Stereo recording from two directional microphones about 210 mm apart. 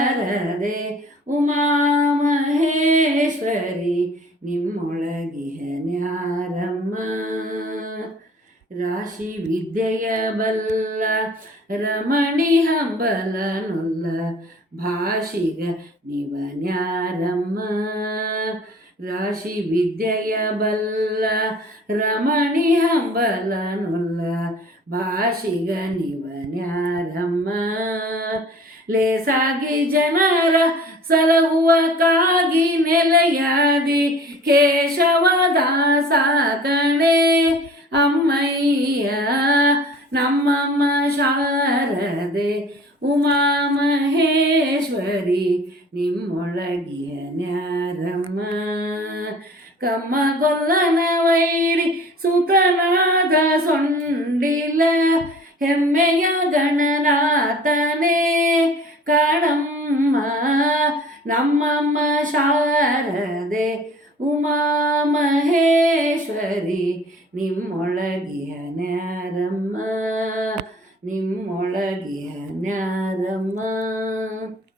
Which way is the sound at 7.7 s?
40° right (ahead or behind).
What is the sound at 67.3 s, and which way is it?
Female singing, 40° right (ahead or behind).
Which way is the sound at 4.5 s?
40° right (ahead or behind).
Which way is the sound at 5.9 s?
40° right (ahead or behind).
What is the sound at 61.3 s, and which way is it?
Female singing, 40° right (ahead or behind).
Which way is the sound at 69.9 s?
40° right (ahead or behind).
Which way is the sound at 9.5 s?
40° right (ahead or behind).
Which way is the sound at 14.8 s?
45° right (ahead or behind).